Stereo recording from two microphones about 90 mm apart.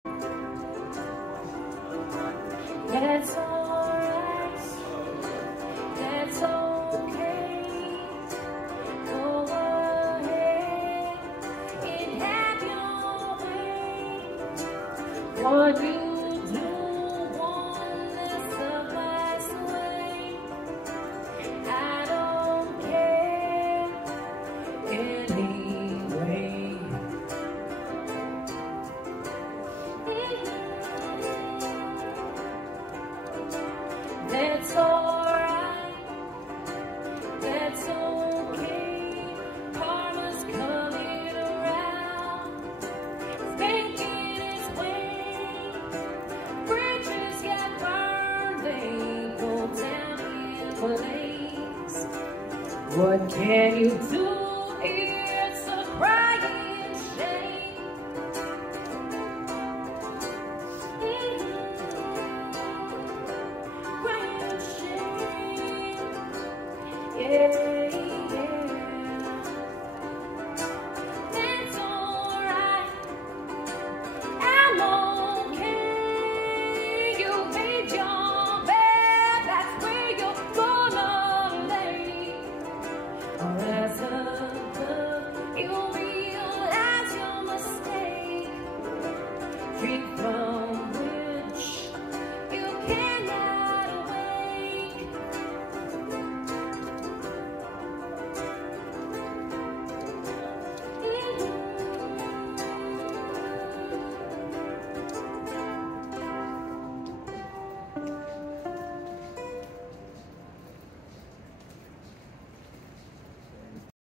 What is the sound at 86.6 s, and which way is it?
Music, 25° right (ahead or behind).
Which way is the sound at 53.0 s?
25° right (ahead or behind).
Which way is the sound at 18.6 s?
25° right (ahead or behind).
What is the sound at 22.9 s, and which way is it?
Music, 20° right (ahead or behind).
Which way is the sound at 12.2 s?
20° right (ahead or behind).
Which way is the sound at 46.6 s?
20° right (ahead or behind).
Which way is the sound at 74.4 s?
20° right (ahead or behind).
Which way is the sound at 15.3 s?
25° right (ahead or behind).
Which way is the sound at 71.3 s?
20° right (ahead or behind).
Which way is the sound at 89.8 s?
20° right (ahead or behind).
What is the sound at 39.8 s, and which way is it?
Music, 25° right (ahead or behind).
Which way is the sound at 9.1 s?
20° right (ahead or behind).